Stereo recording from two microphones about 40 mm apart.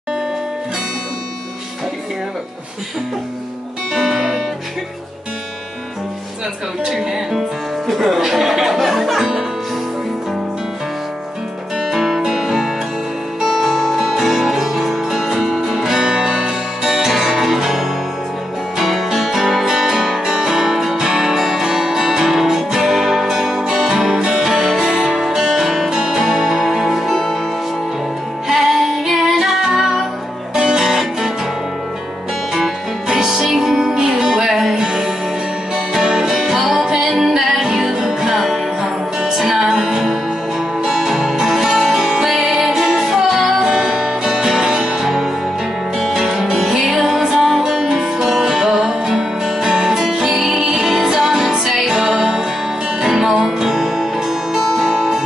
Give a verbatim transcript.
This one's called Two Hands.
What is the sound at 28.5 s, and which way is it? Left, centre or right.
Music, centre.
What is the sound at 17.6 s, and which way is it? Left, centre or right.
Music, centre.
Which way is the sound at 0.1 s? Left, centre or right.
Centre.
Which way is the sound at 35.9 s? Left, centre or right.
Centre.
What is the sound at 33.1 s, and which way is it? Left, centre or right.
Music, centre.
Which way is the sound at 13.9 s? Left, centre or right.
Centre.